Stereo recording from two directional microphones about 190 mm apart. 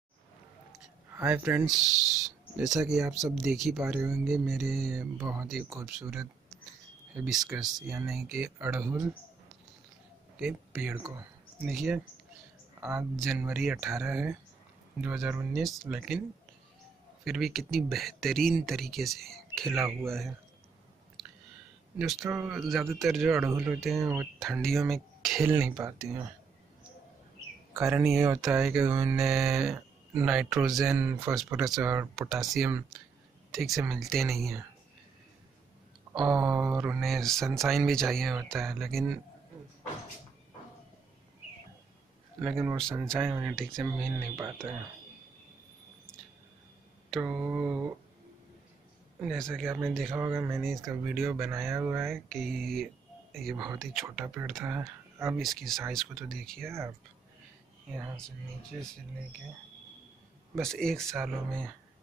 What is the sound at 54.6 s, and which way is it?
Speech, 15° right (ahead or behind).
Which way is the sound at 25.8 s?
15° right (ahead or behind).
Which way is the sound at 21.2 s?
Centre (ahead or behind).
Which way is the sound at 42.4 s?
5° right (ahead or behind).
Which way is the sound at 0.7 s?
5° right (ahead or behind).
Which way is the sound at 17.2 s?
Centre (ahead or behind).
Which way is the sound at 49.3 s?
5° left (ahead or behind).